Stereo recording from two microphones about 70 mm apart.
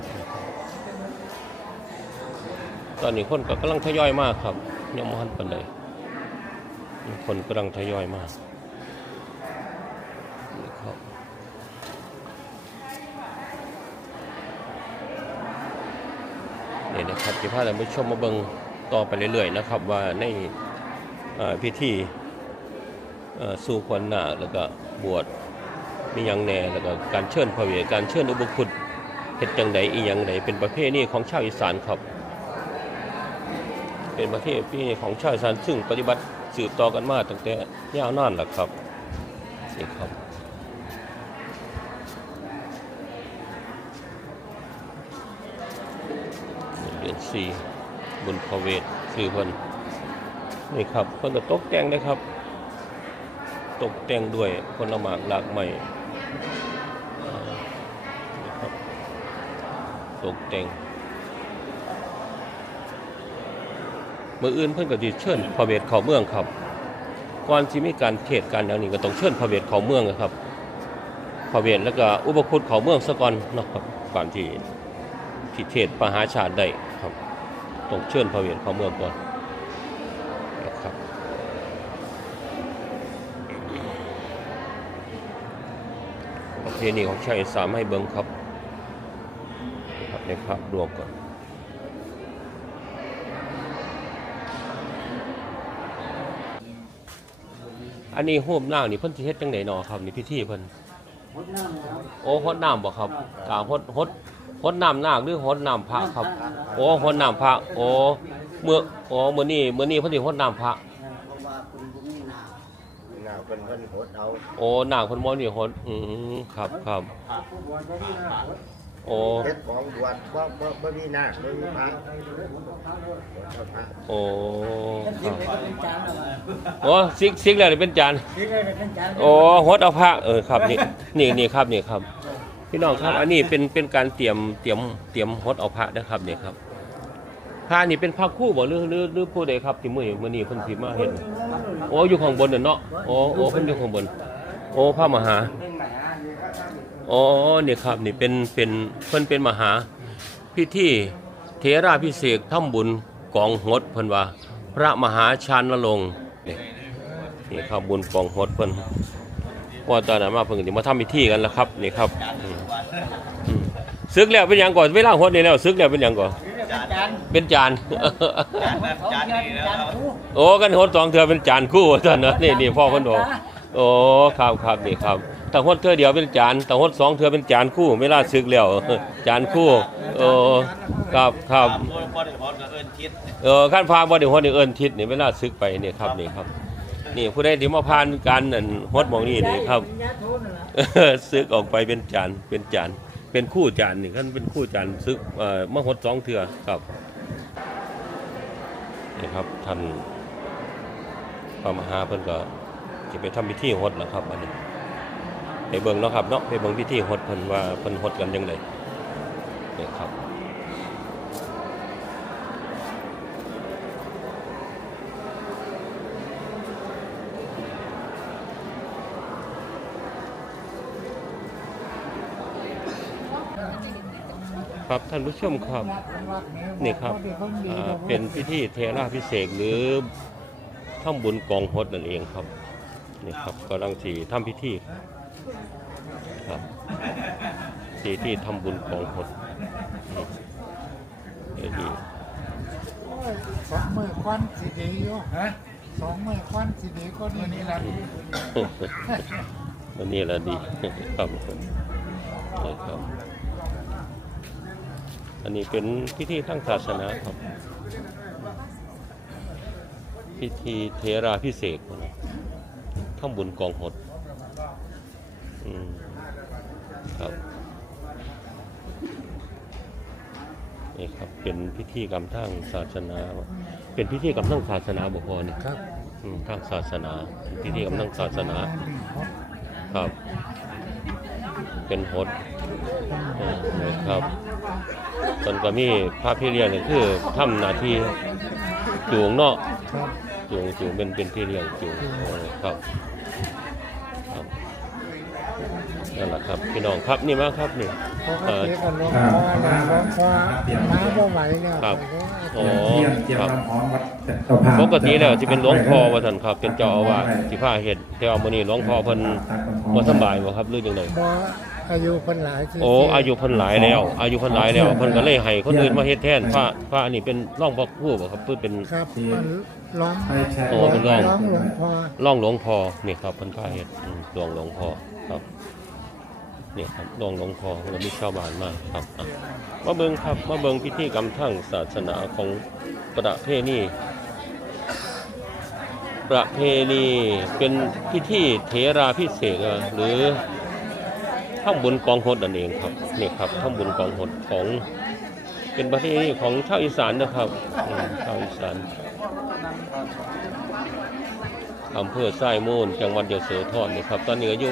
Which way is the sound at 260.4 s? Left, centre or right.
Centre.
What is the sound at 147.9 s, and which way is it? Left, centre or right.
A man's voice, centre.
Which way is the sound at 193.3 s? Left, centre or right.
Centre.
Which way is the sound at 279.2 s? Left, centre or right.
Left.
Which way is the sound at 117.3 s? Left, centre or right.
Right.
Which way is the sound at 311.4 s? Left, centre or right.
Right.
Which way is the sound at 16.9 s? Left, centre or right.
Centre.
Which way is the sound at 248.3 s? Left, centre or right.
Centre.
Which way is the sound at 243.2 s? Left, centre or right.
Right.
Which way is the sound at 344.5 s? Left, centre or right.
Centre.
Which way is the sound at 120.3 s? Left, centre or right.
Right.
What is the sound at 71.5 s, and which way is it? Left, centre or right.
Speech, centre.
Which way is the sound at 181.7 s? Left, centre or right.
Centre.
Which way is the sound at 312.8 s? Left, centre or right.
Centre.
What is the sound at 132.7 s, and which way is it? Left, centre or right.
A man's voice, right.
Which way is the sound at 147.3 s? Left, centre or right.
Right.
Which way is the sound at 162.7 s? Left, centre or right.
Left.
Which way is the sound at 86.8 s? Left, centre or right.
Centre.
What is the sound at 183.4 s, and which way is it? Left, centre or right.
A man's voice, centre.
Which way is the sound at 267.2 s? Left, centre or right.
Centre.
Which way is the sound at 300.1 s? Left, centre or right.
Right.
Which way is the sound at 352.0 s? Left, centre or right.
Centre.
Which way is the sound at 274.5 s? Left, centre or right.
Right.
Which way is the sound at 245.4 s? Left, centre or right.
Left.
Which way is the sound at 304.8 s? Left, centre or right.
Centre.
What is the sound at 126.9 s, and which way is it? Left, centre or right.
A man's voice, centre.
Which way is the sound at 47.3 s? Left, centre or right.
Centre.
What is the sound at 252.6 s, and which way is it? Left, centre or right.
Speech, centre.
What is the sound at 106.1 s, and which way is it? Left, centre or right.
A man's voice, right.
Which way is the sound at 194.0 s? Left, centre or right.
Right.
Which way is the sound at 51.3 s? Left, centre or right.
Right.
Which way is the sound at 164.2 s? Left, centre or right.
Centre.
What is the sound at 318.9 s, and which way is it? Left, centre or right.
Speech, right.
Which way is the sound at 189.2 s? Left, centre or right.
Centre.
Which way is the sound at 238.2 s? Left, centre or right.
Centre.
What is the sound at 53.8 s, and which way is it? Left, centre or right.
Speech, centre.